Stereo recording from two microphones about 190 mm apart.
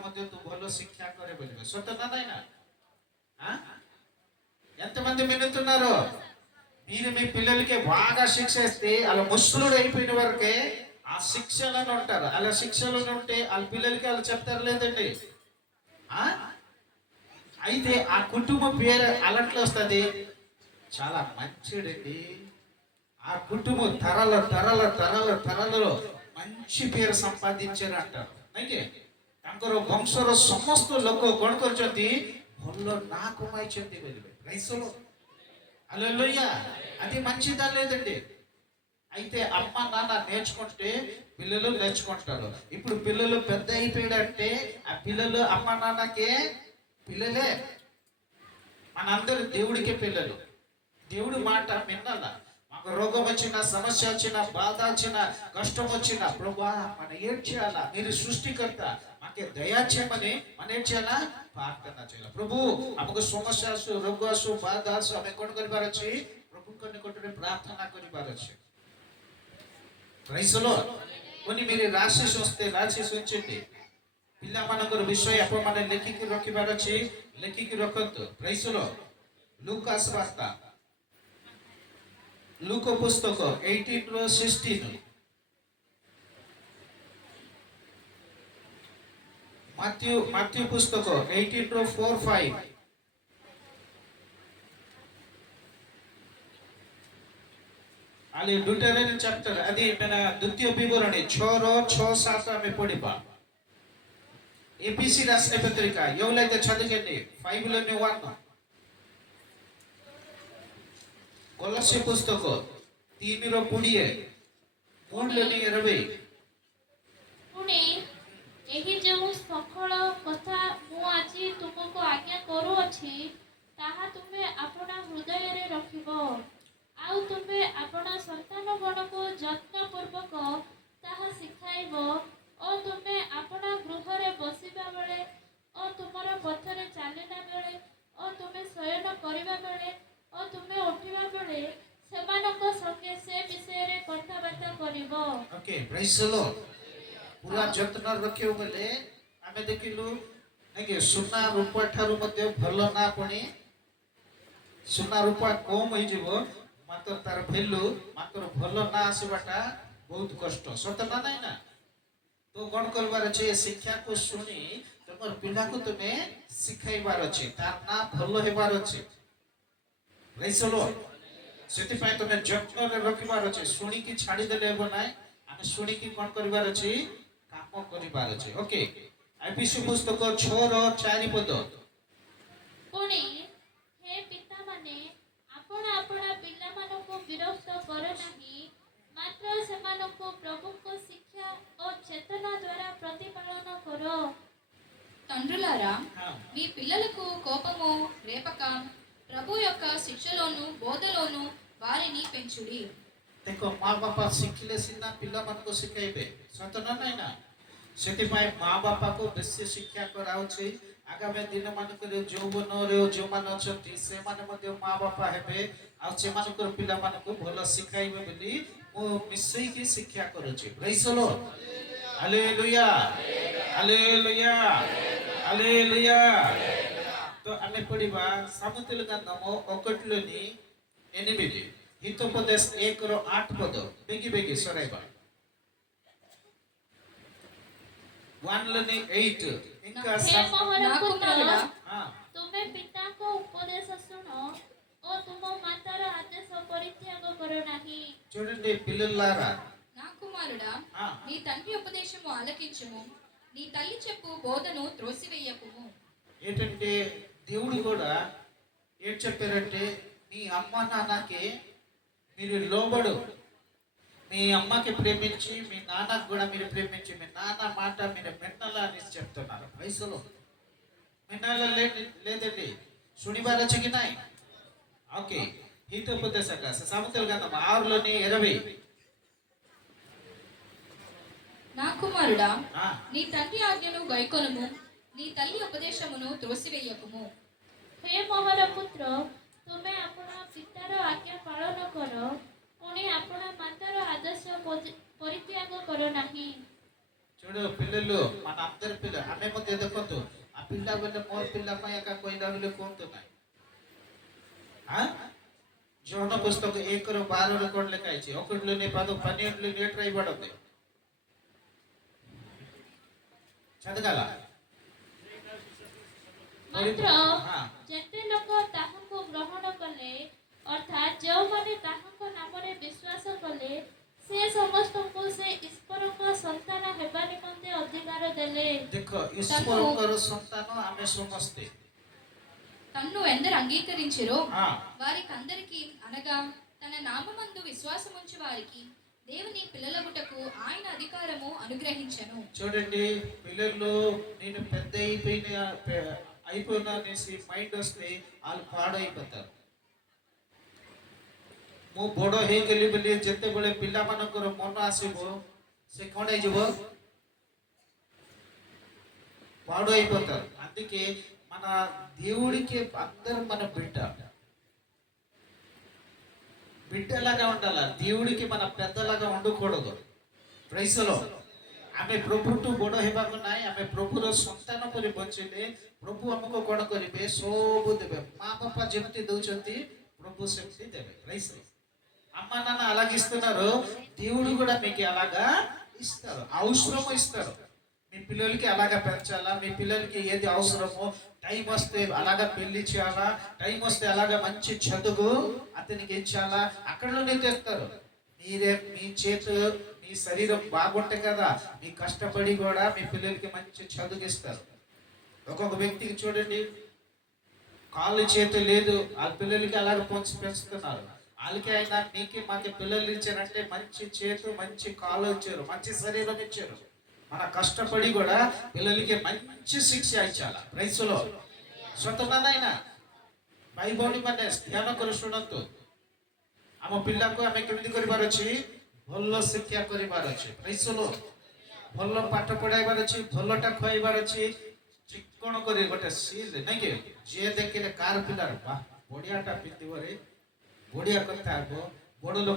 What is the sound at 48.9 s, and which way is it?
A man's voice, 25° right (ahead or behind).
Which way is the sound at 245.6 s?
20° right (ahead or behind).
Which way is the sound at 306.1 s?
20° right (ahead or behind).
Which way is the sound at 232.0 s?
20° right (ahead or behind).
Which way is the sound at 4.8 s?
25° right (ahead or behind).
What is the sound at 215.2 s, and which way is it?
Mantra, 20° right (ahead or behind).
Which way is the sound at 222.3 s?
20° right (ahead or behind).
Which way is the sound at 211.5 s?
20° right (ahead or behind).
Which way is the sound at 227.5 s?
20° right (ahead or behind).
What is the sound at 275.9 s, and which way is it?
A man's voice, 25° right (ahead or behind).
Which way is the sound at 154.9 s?
20° right (ahead or behind).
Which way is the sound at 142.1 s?
25° right (ahead or behind).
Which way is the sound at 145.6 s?
20° right (ahead or behind).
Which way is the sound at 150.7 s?
20° right (ahead or behind).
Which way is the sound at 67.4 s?
25° right (ahead or behind).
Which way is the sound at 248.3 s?
20° right (ahead or behind).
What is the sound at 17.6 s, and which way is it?
A man's voice, 20° right (ahead or behind).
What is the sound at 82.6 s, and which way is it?
A man's voice, 25° right (ahead or behind).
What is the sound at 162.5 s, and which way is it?
A man's voice, 25° right (ahead or behind).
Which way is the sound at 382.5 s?
20° right (ahead or behind).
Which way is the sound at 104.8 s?
20° right (ahead or behind).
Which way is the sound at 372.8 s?
20° right (ahead or behind).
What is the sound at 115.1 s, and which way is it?
A man's voice, 25° right (ahead or behind).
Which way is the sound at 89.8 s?
20° right (ahead or behind).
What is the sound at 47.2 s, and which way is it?
A man's voice, 20° right (ahead or behind).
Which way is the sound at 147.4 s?
20° right (ahead or behind).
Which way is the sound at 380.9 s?
20° right (ahead or behind).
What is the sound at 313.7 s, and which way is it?
A man's voice, 20° right (ahead or behind).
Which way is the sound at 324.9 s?
20° right (ahead or behind).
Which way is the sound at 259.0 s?
20° right (ahead or behind).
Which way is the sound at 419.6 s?
20° right (ahead or behind).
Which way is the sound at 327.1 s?
20° right (ahead or behind).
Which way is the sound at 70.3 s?
25° right (ahead or behind).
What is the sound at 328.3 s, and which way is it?
A woman's voice, 20° right (ahead or behind).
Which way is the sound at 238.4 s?
25° right (ahead or behind).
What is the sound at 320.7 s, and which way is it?
A man's voice, 20° right (ahead or behind).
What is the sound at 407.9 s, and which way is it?
Speech, 20° right (ahead or behind).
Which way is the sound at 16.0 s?
25° right (ahead or behind).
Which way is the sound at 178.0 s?
20° right (ahead or behind).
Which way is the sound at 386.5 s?
20° right (ahead or behind).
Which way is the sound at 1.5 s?
20° right (ahead or behind).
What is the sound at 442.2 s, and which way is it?
A man's voice, 20° right (ahead or behind).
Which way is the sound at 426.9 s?
20° right (ahead or behind).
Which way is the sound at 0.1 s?
25° right (ahead or behind).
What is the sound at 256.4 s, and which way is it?
A man's voice, 20° right (ahead or behind).